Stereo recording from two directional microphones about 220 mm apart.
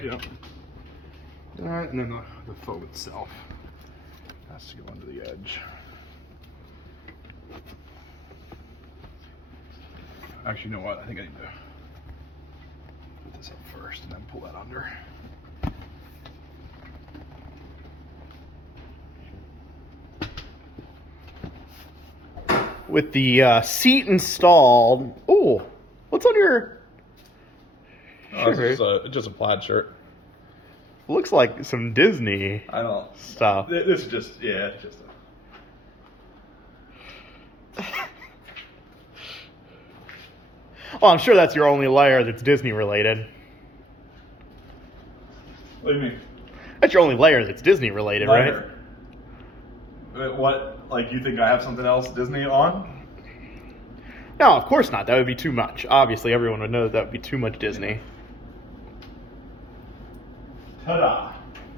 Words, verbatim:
Yep. That, and then the, the foam itself has to go under the edge. Actually, you know what? I think I need to put this up first and then pull that under. With the uh, seat installed, oh, what's on your oh, shirt? It's just a, just a plaid shirt. Looks like some Disney I don't, stuff. This is just, yeah, it's just a... Well, I'm sure that's your only layer that's Disney related. What do you mean? That's your only layer that's Disney related, layer. Right? What? Like, you think I have something else Disney on? No, of course not. That would be too much. Obviously, everyone would know that that would be too much Disney. Ta-da!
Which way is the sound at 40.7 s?
Centre (ahead or behind).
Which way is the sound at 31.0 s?
10° left (ahead or behind).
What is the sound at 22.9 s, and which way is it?
Speech, 5° left (ahead or behind).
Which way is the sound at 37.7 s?
Centre (ahead or behind).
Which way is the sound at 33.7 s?
20° left (ahead or behind).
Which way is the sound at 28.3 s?
10° left (ahead or behind).